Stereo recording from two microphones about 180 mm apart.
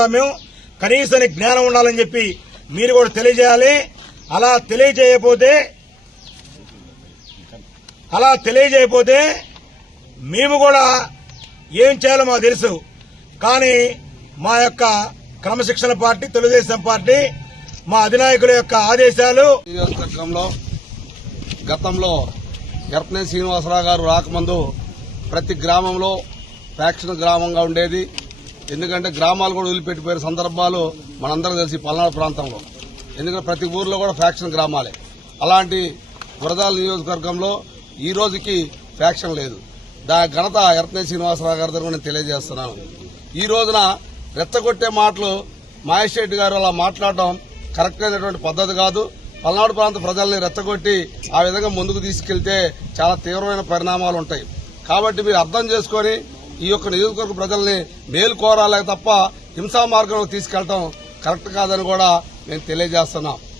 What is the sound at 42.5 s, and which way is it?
A man's voice, 5° right (ahead or behind).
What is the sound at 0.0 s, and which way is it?
A man's voice, 5° right (ahead or behind).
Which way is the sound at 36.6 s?
Centre (ahead or behind).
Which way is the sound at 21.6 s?
Centre (ahead or behind).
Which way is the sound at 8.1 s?
5° right (ahead or behind).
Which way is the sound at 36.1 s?
25° right (ahead or behind).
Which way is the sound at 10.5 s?
5° right (ahead or behind).